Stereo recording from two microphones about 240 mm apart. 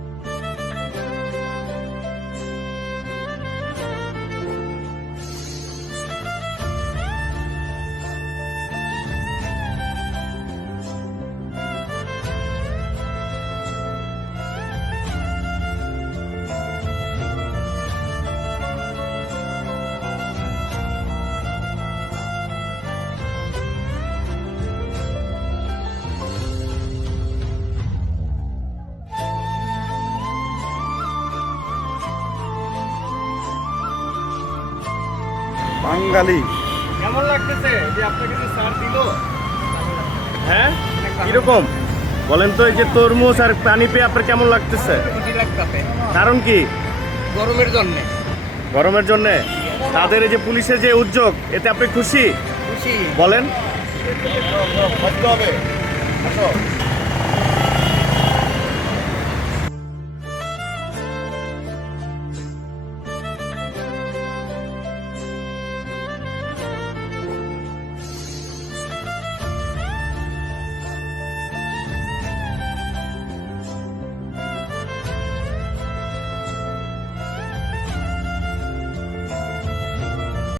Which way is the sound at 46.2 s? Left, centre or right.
Centre.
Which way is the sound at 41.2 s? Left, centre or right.
Centre.